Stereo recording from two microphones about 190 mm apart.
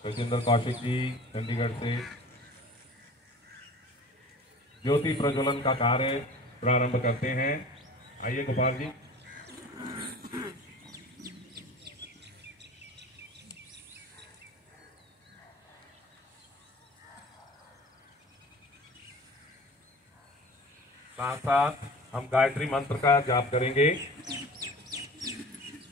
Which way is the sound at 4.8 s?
20° left (ahead or behind).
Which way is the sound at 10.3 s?
20° right (ahead or behind).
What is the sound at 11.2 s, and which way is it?
Bird, 55° right (ahead or behind).